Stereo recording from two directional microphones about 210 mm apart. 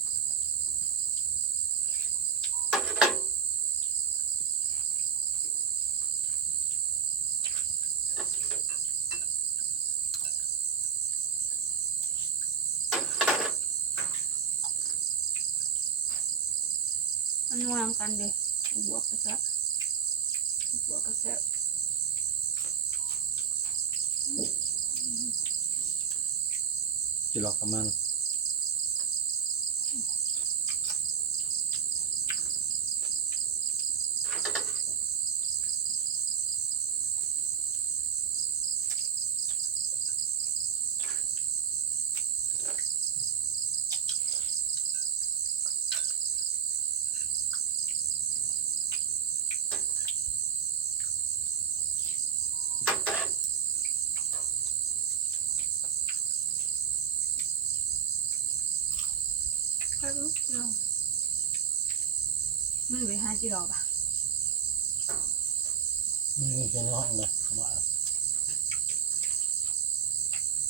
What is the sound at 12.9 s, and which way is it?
Cricket, centre (ahead or behind).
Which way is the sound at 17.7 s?
5° left (ahead or behind).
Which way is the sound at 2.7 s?
5° right (ahead or behind).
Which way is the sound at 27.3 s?
20° right (ahead or behind).